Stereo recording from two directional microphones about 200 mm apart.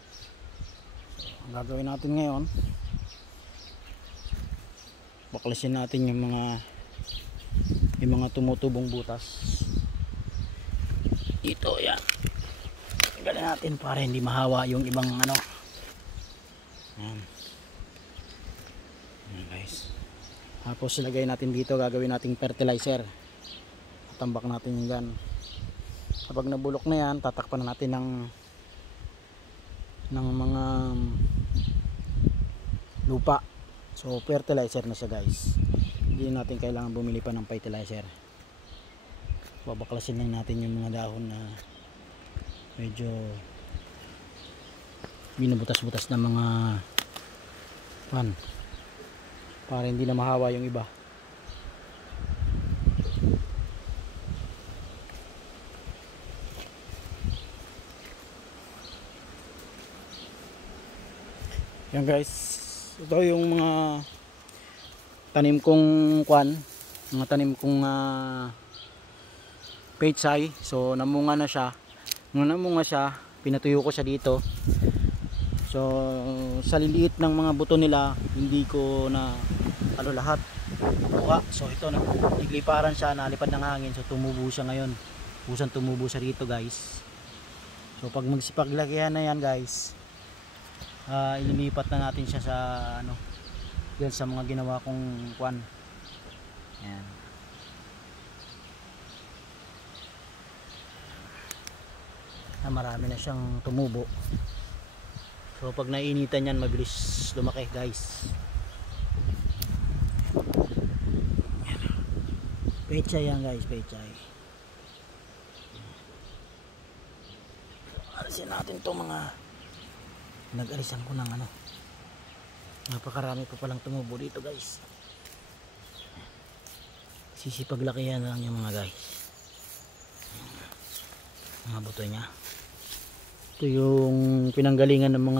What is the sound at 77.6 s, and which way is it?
Speech, 25° left (ahead or behind).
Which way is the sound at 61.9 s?
35° left (ahead or behind).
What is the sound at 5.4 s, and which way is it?
Speech, 35° left (ahead or behind).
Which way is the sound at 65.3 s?
35° left (ahead or behind).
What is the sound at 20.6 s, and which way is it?
Speech, 30° left (ahead or behind).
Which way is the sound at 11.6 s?
45° left (ahead or behind).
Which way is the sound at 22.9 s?
25° left (ahead or behind).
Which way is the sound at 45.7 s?
30° left (ahead or behind).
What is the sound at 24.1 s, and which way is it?
Speech, 20° left (ahead or behind).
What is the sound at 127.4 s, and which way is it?
Speech, centre (ahead or behind).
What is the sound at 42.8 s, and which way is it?
Speech, 35° left (ahead or behind).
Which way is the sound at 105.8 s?
Centre (ahead or behind).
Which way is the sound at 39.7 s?
30° left (ahead or behind).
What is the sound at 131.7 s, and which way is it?
Speech, centre (ahead or behind).